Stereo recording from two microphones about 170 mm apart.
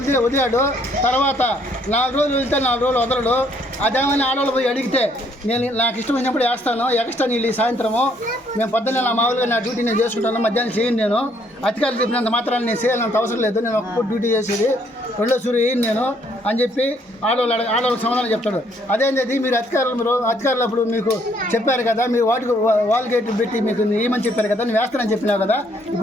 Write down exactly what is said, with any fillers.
వదిలాడు. తర్వాత నాలుగు రోజులు వెళ్తే నాలుగు రోజులు వదలడు. అదేమైనా ఆడవాళ్ళు పోయి అడిగితే నేను నాకు ఇష్టమైనప్పుడు వేస్తాను, ఎక్స్ట్రా నీళ్ళు ఈ సాయంత్రము మేము పొద్దున్నే నా మామూలుగా నా డ్యూటీ నేను చేసుకుంటాను, మధ్యాహ్నం చేయను. నేను అధికారులు చెప్పినంత మాత్రాన్ని నేను చేయాలంత అవసరం లేదు, నేను ఒక్క డ్యూటీ చేసేది, రెండో సూర్యు వేయను నేను అని చెప్పి ఆడవాళ్ళు ఆడవాళ్ళకి సమాధానం చెప్తాడు. అదేంటి మీరు అధికారులు మీరు అధికారులు అప్పుడు మీకు చెప్పారు కదా, మీరు వాటికి వాల్ గేట్ పెట్టి మీకు ఏమని చెప్పారు కదా, నువ్వు వేస్తానని చెప్పినావు కదా.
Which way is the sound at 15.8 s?
10° left (ahead or behind).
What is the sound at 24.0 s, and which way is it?
A man's voice, 10° left (ahead or behind).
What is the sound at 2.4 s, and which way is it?
A man's voice, 10° left (ahead or behind).